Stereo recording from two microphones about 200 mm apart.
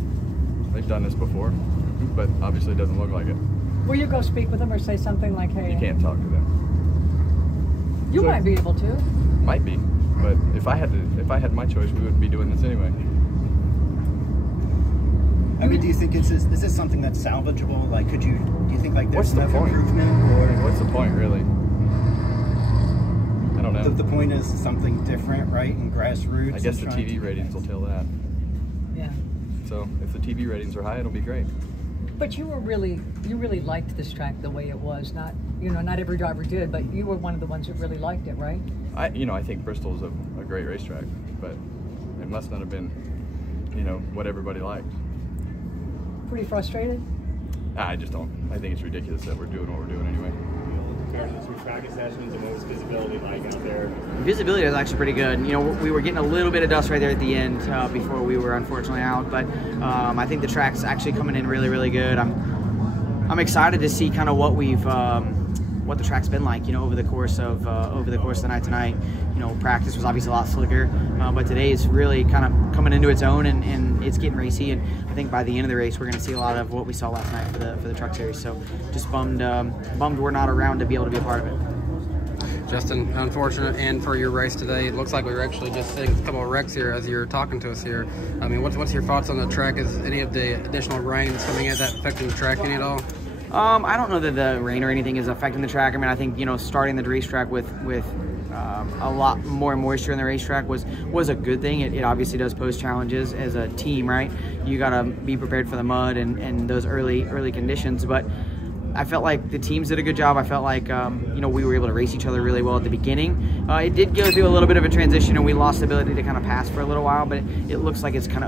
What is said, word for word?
They've done this before, but obviously it doesn't look like it. Will you go speak with them or say something like, hey... You can't talk to them. You so, might be able to. Might be, but if I had to, if I had my choice, we wouldn't be doing this anyway. I mean, do you think it's is this something that's salvageable? Like, could you, do you think like there's enough improvement? Or what's the point, really? I don't know. The, the point is something different, right? And grassroots. I guess the T V ratings will tell that. Yeah. So if the T V ratings are high, it'll be great. But you were really, you really liked this track the way it was. Not, you know, not every driver did, but you were one of the ones that really liked it, right? I, you know, I think Bristol is a, a great racetrack, but it must not have been, you know, what everybody liked. Pretty frustrated? I just don't. I think it's ridiculous that we're doing what we're doing anyway. Compared to the two tracking sessions, and what was visibility like out there? Visibility was actually pretty good. You know, we were getting a little bit of dust right there at the end uh, before we were unfortunately out, but um, I think the track's actually coming in really, really good. I'm, I'm excited to see kind of what we've, um, what the track's been like. You know, over the course of uh, over the course of the night tonight. You know, practice was obviously a lot slicker, uh, but today is really kind of coming into its own, and, and it's getting racy. And I think by the end of the race, we're going to see a lot of what we saw last night for the for the truck series. So just bummed, um, bummed we're not around to be able to be a part of it. Justin, unfortunate end for your race today. It looks like we were actually just seeing a couple of wrecks here as you're talking to us here. I mean, what's what's your thoughts on the track? Is any of the additional rain that's coming in that affecting the track any at all? Um, I don't know that the rain or anything is affecting the track. I mean, I think, you know, starting the racetrack with with um, a lot more moisture in the racetrack was was a good thing. It, it obviously does pose challenges as a team, right? You got to be prepared for the mud and, and those early early conditions. But I felt like the teams did a good job. I felt like, um, you know, we were able to race each other really well at the beginning. Uh, it did go through a little bit of a transition, and we lost the ability to kind of pass for a little while, but it, it looks like it's kind of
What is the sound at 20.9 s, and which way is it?
Speech, 5° left (ahead or behind).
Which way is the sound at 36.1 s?
25° left (ahead or behind).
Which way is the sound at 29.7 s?
5° left (ahead or behind).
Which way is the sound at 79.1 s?
5° left (ahead or behind).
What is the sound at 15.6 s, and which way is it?
Speech, 50° left (ahead or behind).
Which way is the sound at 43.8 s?
5° left (ahead or behind).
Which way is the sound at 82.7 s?
15° left (ahead or behind).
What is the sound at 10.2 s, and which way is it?
Speech, 5° left (ahead or behind).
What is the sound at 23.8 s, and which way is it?
Speech, 50° left (ahead or behind).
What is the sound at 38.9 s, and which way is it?
Speech, 5° left (ahead or behind).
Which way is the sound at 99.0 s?
5° left (ahead or behind).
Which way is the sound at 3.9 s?
35° left (ahead or behind).